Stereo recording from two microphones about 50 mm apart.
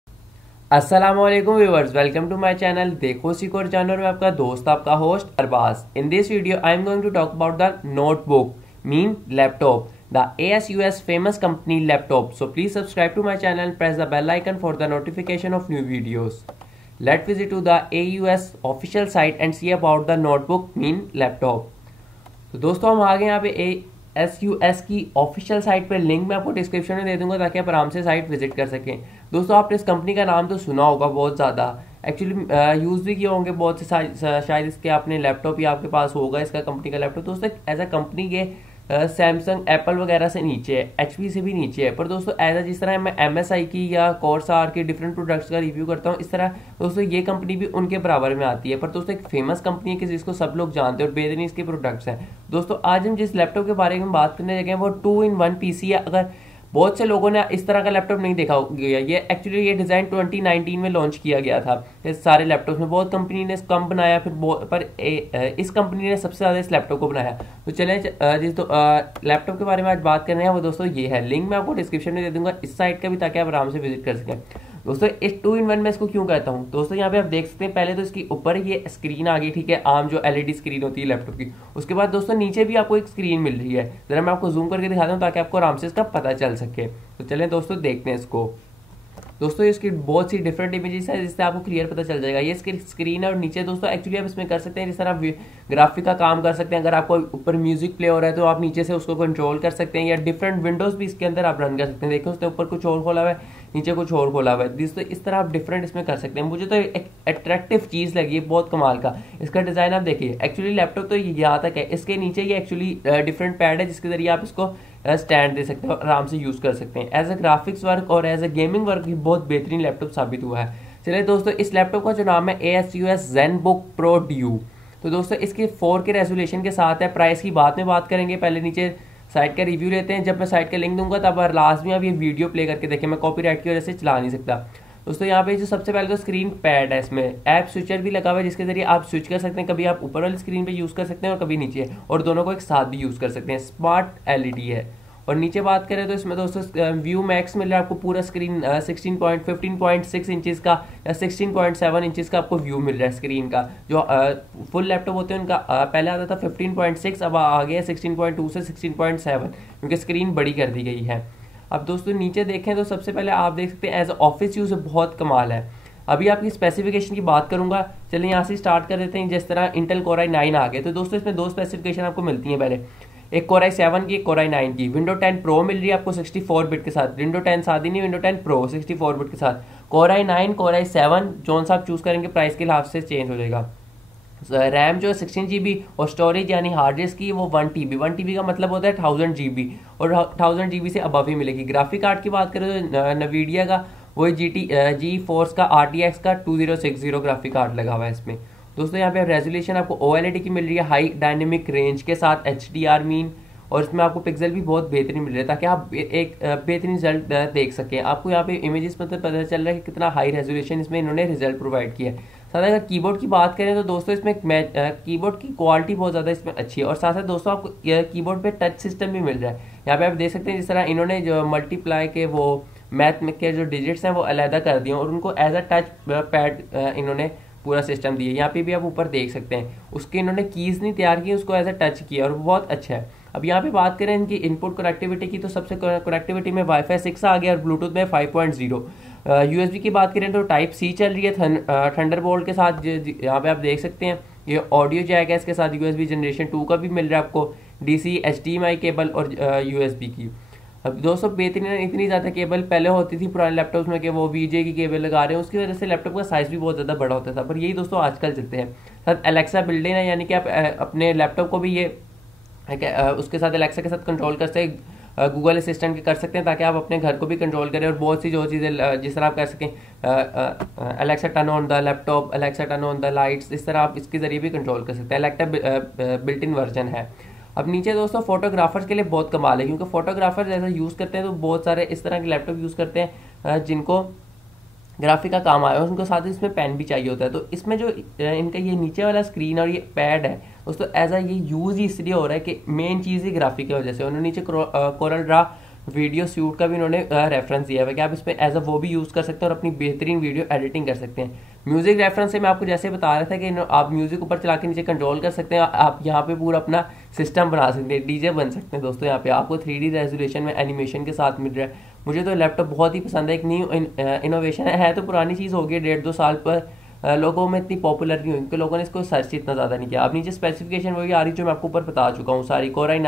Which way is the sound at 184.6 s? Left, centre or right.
Centre.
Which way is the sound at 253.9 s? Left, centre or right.
Centre.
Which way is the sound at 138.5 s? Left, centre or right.
Centre.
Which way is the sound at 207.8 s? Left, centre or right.
Centre.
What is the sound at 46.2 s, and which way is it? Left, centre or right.
Speech, centre.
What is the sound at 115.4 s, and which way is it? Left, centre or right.
Speech, centre.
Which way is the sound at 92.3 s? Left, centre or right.
Centre.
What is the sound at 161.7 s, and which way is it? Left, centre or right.
Speech, centre.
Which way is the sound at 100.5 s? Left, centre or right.
Left.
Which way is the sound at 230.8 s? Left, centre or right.
Centre.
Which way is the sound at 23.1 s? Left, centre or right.
Centre.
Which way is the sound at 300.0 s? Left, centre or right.
Centre.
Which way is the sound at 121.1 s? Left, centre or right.
Centre.